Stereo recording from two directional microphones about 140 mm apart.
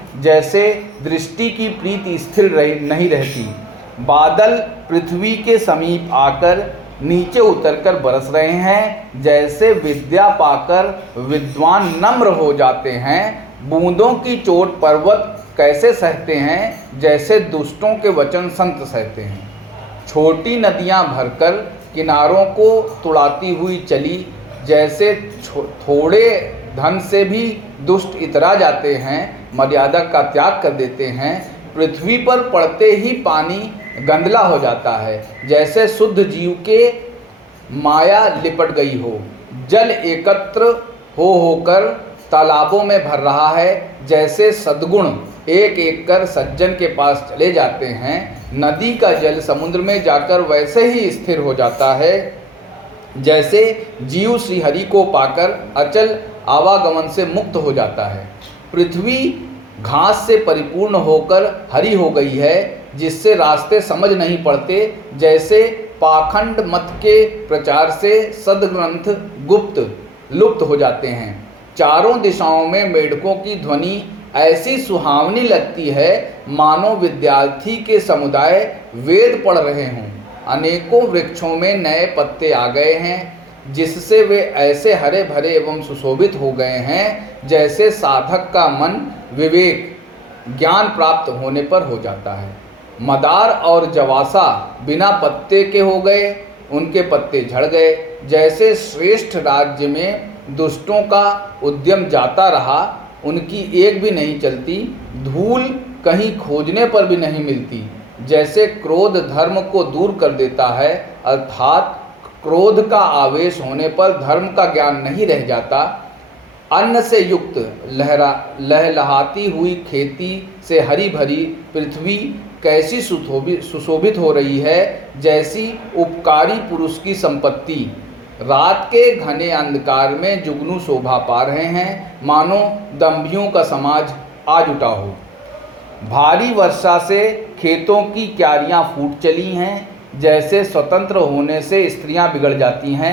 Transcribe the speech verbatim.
जैसे दृष्टि की प्रीति स्थिर रह, नहीं रहती। बादल पृथ्वी के समीप आकर नीचे उतरकर बरस रहे हैं, जैसे विद्या पाकर विद्वान नम्र हो जाते हैं। बूंदों की चोट पर्वत कैसे सहते हैं, जैसे दुष्टों के वचन संत सहते हैं। छोटी नदियां भरकर किनारों को तुड़ाती हुई चली, जैसे थोड़े धन से भी दुष्ट इतरा जाते हैं, मर्यादा का त्याग कर देते हैं। पृथ्वी पर पड़ते ही पानी गंदला हो जाता है, जैसे शुद्ध जीव के माया लिपट गई हो। जल एकत्र हो होकर तालाबों में भर रहा है, जैसे सद्गुण एक एक कर सज्जन के पास चले जाते हैं। नदी का जल समुद्र में जाकर वैसे ही स्थिर हो जाता है, जैसे जीव श्री हरि को पाकर अचल आवागमन से मुक्त हो जाता है। पृथ्वी घास से परिपूर्ण होकर हरी हो गई है, जिससे रास्ते समझ नहीं पड़ते, जैसे पाखंड मत के प्रचार से सदग्रंथ गुप्त लुप्त हो जाते हैं। चारों दिशाओं में मेढकों की ध्वनि ऐसी सुहावनी लगती है, मानो विद्यार्थी के समुदाय वेद पढ़ रहे हों। अनेकों वृक्षों में नए पत्ते आ गए हैं, जिससे वे ऐसे हरे भरे एवं सुशोभित हो गए हैं, जैसे साधक का मन विवेक ज्ञान प्राप्त होने पर हो जाता है। मदार और जवासा बिना पत्ते के हो गए, उनके पत्ते झड़ गए। जैसे श्रेष्ठ राज्य में दुष्टों का उद्यम जाता रहा, उनकी एक भी नहीं चलती, धूल कहीं खोजने पर भी नहीं मिलती। जैसे क्रोध धर्म को दूर कर देता है, अर्थात क्रोध का आवेश होने पर धर्म का ज्ञान नहीं रह जाता। अन्न से युक्त लहरा लहलहाती हुई खेती से हरी भरी पृथ्वी कैसी सुशोभित सुशोभित हो रही है, जैसी उपकारी पुरुष की संपत्ति। रात के घने अंधकार में जुगनू शोभा पा रहे हैं, मानो दंभियों का समाज आज उठा हो। भारी वर्षा से खेतों की क्यारियां फूट चली हैं, जैसे स्वतंत्र होने से स्त्रियां बिगड़ जाती हैं।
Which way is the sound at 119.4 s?
25° right (ahead or behind).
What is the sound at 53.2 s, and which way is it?
A man's voice, 25° right (ahead or behind).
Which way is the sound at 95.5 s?
25° right (ahead or behind).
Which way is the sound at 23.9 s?
25° right (ahead or behind).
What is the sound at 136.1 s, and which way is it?
Speech, 25° right (ahead or behind).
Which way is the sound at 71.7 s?
25° right (ahead or behind).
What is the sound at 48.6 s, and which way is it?
A man's voice, 25° right (ahead or behind).